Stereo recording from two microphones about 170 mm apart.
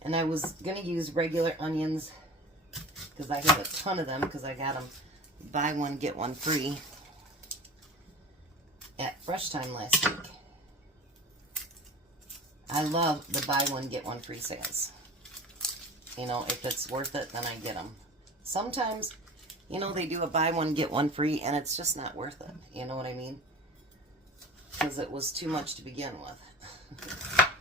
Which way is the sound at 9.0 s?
35° right (ahead or behind).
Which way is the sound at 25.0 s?
35° right (ahead or behind).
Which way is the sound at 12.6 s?
35° right (ahead or behind).